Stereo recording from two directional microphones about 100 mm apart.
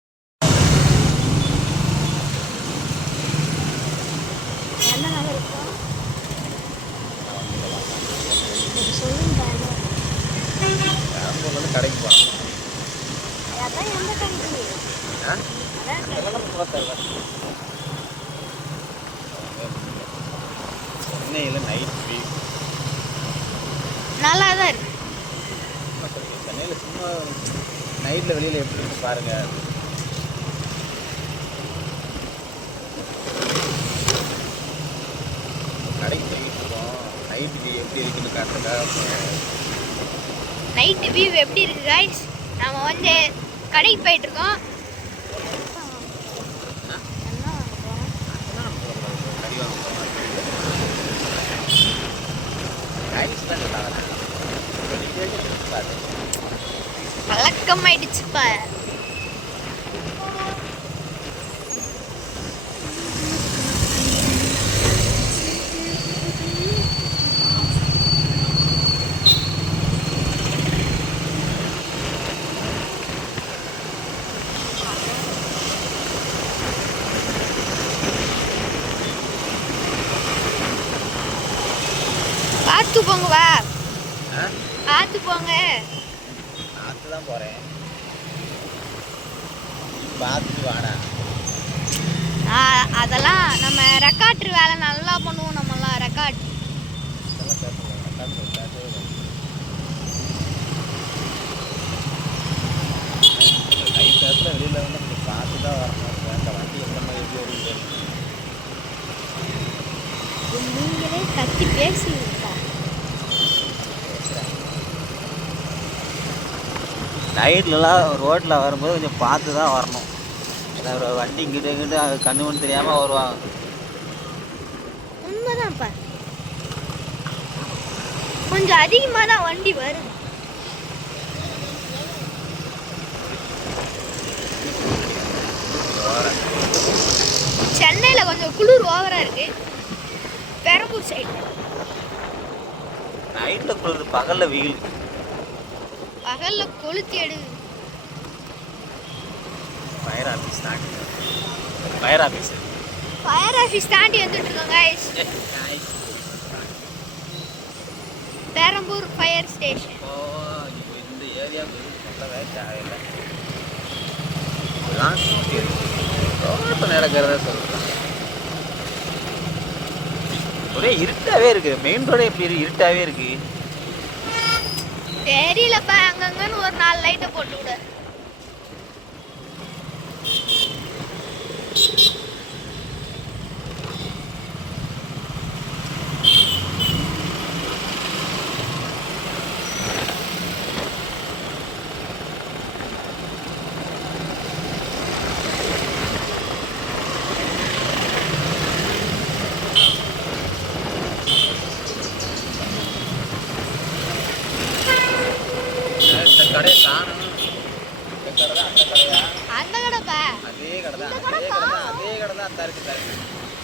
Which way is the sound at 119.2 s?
Centre (ahead or behind).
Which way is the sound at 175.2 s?
Centre (ahead or behind).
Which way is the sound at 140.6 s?
Centre (ahead or behind).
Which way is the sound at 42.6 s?
Centre (ahead or behind).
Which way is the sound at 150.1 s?
30° left (ahead or behind).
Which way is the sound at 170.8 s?
40° left (ahead or behind).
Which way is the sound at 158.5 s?
10° left (ahead or behind).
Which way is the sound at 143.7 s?
50° left (ahead or behind).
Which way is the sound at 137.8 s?
5° left (ahead or behind).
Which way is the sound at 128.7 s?
15° left (ahead or behind).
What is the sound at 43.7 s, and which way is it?
A woman's voice, centre (ahead or behind).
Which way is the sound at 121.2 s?
30° left (ahead or behind).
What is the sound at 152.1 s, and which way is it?
Speech, 40° left (ahead or behind).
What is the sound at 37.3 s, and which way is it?
Vehicle, 30° left (ahead or behind).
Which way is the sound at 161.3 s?
45° left (ahead or behind).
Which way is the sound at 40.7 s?
Centre (ahead or behind).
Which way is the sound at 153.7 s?
5° left (ahead or behind).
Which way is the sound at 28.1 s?
30° left (ahead or behind).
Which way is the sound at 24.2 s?
Centre (ahead or behind).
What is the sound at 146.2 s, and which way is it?
Speech, centre (ahead or behind).